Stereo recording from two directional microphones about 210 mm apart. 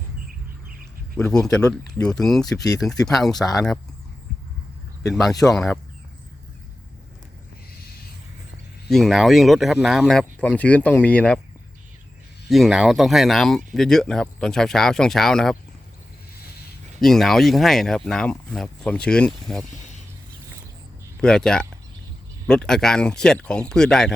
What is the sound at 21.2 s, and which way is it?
Speech, 5° left (ahead or behind).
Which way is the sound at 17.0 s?
Centre (ahead or behind).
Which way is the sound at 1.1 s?
5° left (ahead or behind).